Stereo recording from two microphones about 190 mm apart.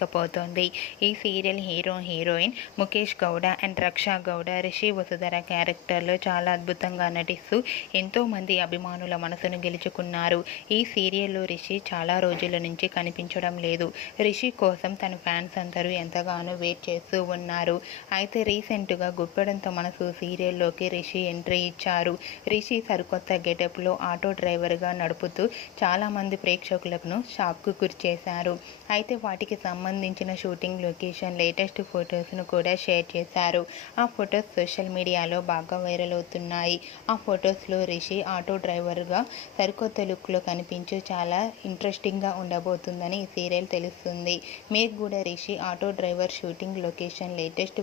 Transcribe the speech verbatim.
పోతోంది. ఈ serial hero heroine Mukesh Gowda and రక్షా గౌడ రిషి వసుధర క్యారెక్టర్లో చాలా అద్భుతంగా నటిస్తూ ఎంతోమంది అభిమానుల మనసును గెలుచుకున్నారు. ఈ సీరియల్లో రిషి చాలా రోజుల నుంచి కనిపించడం లేదు. రిషి కోసం తన ఫ్యాన్స్ అందరూ ఎంతగానో వెయిట్ చేస్తూ ఉన్నారు. అయితే రీసెంట్గా గుప్పెడంత మనసు సీరియల్లోకి రిషి ఎంట్రీ ఇచ్చారు. రిషి సరికొత్త గెటప్లో ఆటో డ్రైవర్గా నడుపుతూ చాలామంది ప్రేక్షకులను షాక్కు గురి చేశారు. అయితే వాటికి సంబంధించిన షూటింగ్ లొకేషన్ లేటెస్ట్ ఫొటోస్ను కూడా షేర్ చేశారు. ఆ ఫొటోస్ సోషల్ మీడియాలో బాగా వైరల్ అవుతున్నాయి. ఆ ఫొటోస్లో రిషి ఆటో డ్రైవర్గా సరికొత్త లుక్లో కనిపించు చాలా ఇంట్రెస్టింగ్గా ఉండబోతుందని ఈ సీరియల్ తెలుస్తుంది. మీకు కూడా Rishi auto driver shooting location latest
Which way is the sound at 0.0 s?
35° left (ahead or behind).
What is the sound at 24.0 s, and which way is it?
Speech, 35° left (ahead or behind).